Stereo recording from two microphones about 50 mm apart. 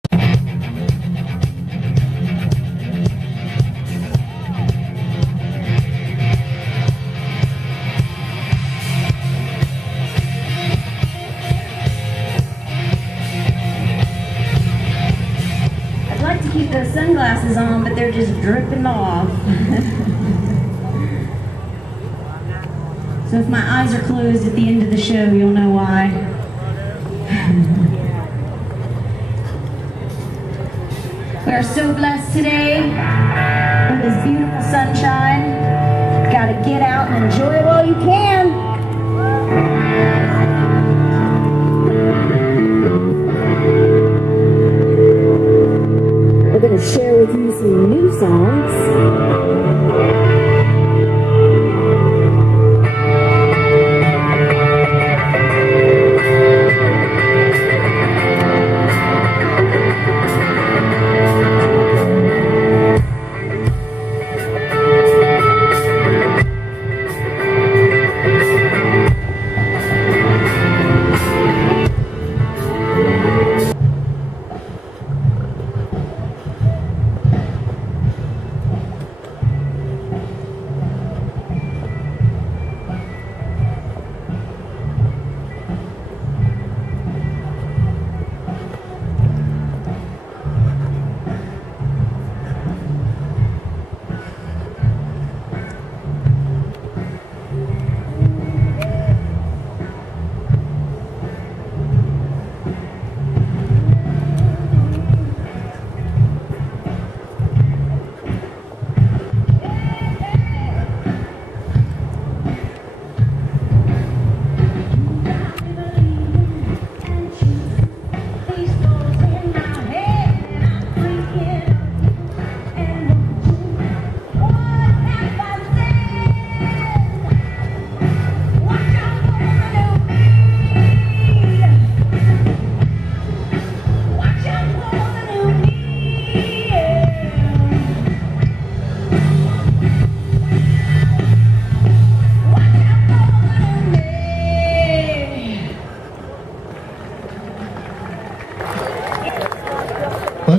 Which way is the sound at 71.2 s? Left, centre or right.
Right.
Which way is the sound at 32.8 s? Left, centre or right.
Centre.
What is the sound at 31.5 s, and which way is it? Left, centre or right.
A woman's voice, centre.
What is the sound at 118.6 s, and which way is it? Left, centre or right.
Music, centre.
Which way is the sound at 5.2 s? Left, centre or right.
Centre.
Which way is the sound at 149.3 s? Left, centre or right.
Right.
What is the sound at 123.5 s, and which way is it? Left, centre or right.
Music, centre.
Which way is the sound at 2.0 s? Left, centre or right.
Centre.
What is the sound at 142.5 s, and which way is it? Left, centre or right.
Music, centre.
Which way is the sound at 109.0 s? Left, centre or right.
Centre.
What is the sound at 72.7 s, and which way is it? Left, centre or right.
Music, right.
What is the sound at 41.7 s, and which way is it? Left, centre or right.
Music, left.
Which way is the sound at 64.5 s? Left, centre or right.
Right.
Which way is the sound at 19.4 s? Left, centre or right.
Left.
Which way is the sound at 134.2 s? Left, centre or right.
Centre.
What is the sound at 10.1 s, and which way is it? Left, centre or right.
Music, centre.